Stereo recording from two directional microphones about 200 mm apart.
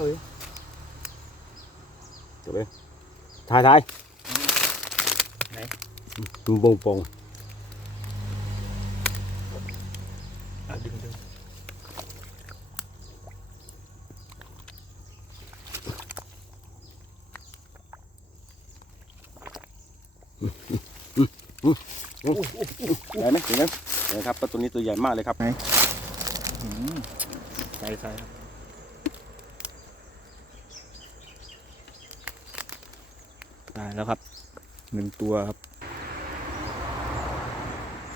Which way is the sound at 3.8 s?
Centre (ahead or behind).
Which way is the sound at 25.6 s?
10° right (ahead or behind).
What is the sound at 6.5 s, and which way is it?
Speech, 20° left (ahead or behind).